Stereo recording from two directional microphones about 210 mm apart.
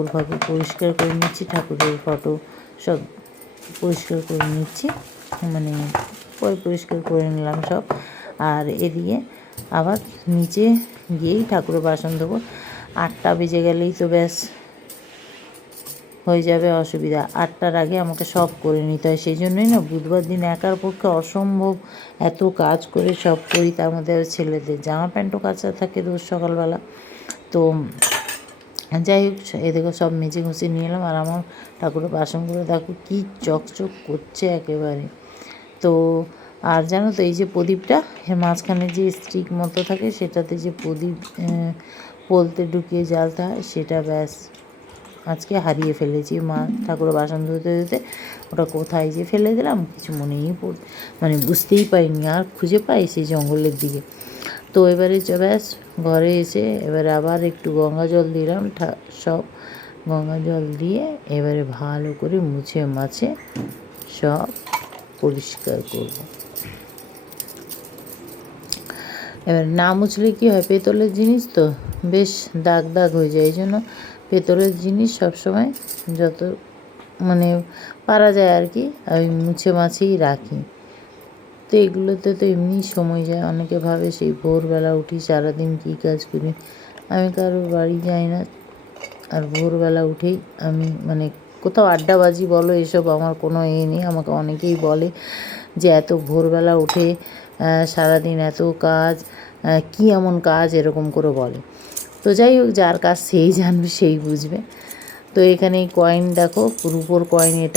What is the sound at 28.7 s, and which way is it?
A woman's voice, 15° left (ahead or behind).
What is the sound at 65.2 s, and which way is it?
Speech, 20° left (ahead or behind).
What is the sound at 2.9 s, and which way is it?
A woman's voice, 15° left (ahead or behind).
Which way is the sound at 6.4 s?
15° left (ahead or behind).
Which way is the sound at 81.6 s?
20° left (ahead or behind).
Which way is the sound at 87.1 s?
20° left (ahead or behind).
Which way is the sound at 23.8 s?
15° left (ahead or behind).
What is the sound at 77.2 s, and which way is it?
Speech, 15° left (ahead or behind).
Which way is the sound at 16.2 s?
15° left (ahead or behind).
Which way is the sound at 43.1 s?
15° left (ahead or behind).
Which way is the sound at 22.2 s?
25° left (ahead or behind).